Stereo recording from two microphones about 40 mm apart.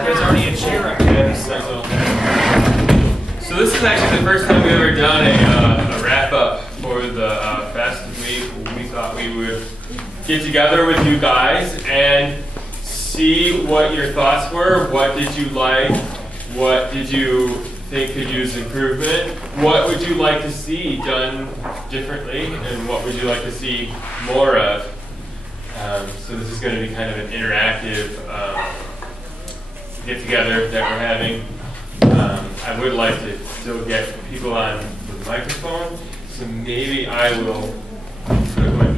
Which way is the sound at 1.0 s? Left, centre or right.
Centre.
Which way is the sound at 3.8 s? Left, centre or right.
Centre.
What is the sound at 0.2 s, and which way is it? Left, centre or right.
Speech, centre.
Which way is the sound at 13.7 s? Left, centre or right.
Centre.